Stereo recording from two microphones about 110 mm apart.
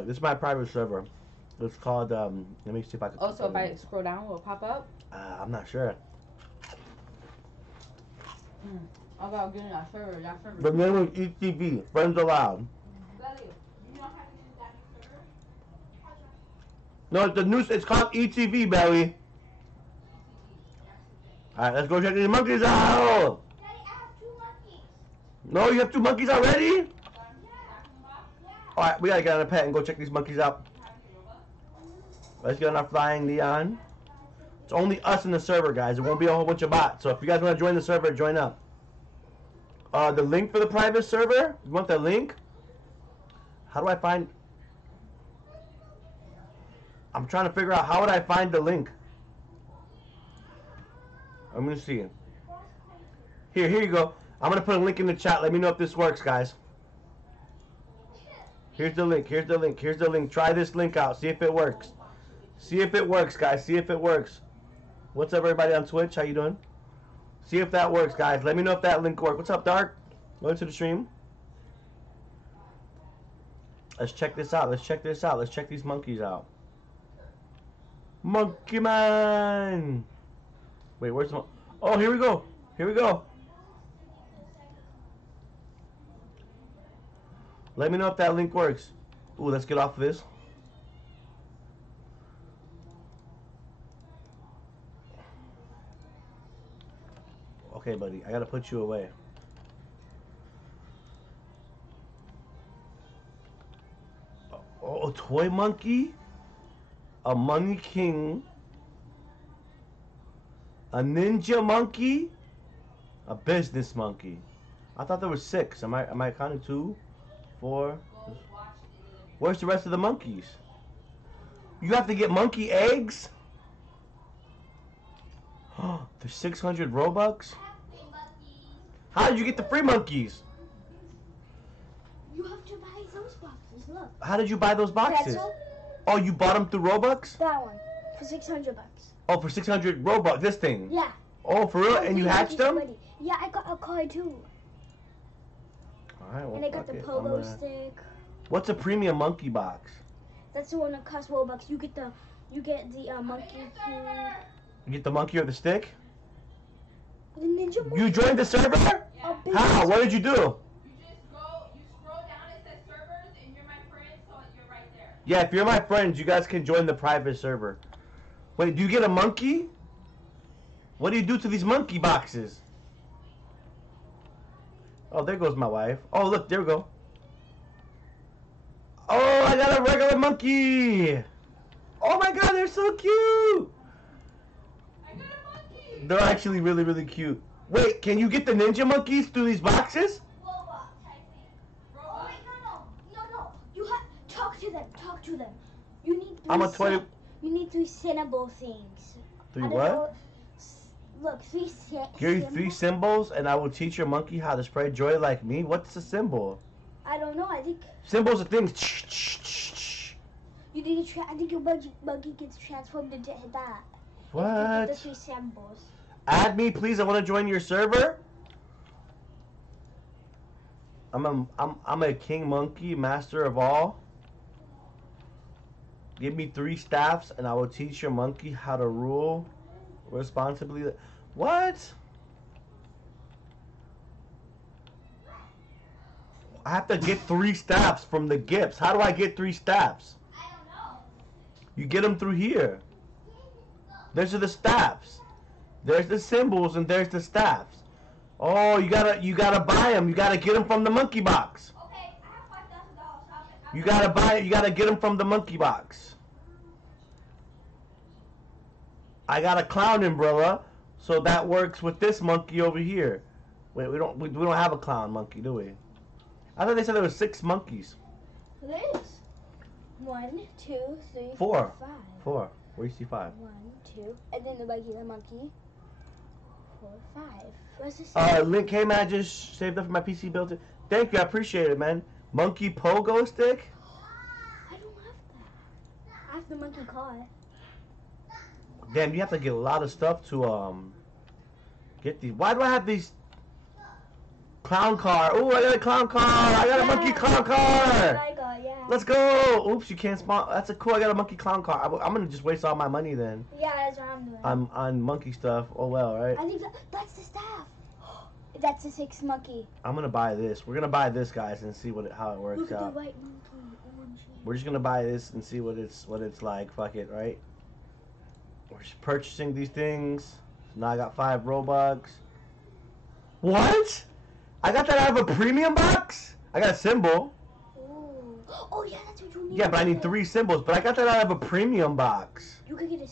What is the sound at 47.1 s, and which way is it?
A man's voice, centre (ahead or behind).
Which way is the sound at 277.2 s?
30° right (ahead or behind).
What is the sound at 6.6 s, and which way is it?
Biting, centre (ahead or behind).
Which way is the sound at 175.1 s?
Centre (ahead or behind).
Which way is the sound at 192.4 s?
30° right (ahead or behind).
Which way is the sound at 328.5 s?
30° right (ahead or behind).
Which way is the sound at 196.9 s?
30° right (ahead or behind).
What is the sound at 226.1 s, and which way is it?
Speech, centre (ahead or behind).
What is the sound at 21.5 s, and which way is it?
Speech, 5° right (ahead or behind).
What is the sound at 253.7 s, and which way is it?
A man's voice, centre (ahead or behind).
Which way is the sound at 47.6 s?
5° right (ahead or behind).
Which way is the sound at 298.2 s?
30° right (ahead or behind).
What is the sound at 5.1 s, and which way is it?
Speech, centre (ahead or behind).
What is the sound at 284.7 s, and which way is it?
Children playing, 30° right (ahead or behind).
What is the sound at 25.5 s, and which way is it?
A man's voice, centre (ahead or behind).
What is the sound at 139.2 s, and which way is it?
A man's voice, centre (ahead or behind).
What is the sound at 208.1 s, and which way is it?
Speech, centre (ahead or behind).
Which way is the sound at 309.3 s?
25° right (ahead or behind).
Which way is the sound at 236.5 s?
Centre (ahead or behind).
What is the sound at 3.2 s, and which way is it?
Speech, 30° right (ahead or behind).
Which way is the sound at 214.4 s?
Centre (ahead or behind).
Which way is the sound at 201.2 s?
30° right (ahead or behind).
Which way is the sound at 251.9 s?
30° right (ahead or behind).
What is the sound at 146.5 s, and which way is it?
A woman's voice, 30° right (ahead or behind).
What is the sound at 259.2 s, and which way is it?
Speech, centre (ahead or behind).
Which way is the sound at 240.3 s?
30° right (ahead or behind).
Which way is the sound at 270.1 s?
30° right (ahead or behind).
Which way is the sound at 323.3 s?
Centre (ahead or behind).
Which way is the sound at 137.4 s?
30° right (ahead or behind).